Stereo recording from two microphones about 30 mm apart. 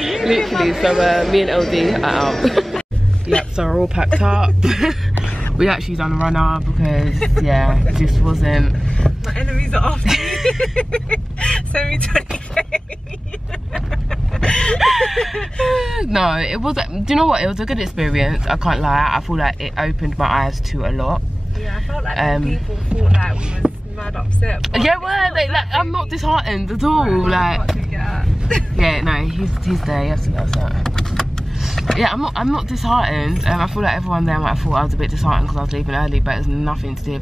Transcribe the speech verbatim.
Literally, so uh, me and L D are out. Yep, so we're all packed up. We actually done a runner because, yeah, it just wasn't. My enemies are after me. Send me twenty K. No, it wasn't. Do you know what? It was a good experience. I can't lie. I feel like it opened my eyes to a lot. Yeah, I felt like um, people thought like we was mad upset. Yeah, well, they, like, I'm not disheartened at all. Right, like, yeah, no, he's he's there. He has to go outside. Yeah, I'm not I'm not disheartened. Um, I feel like everyone there might have thought I was a bit disheartened because I was leaving early, but it was nothing to do with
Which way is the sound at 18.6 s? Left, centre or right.
Centre.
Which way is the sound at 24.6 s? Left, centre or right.
Centre.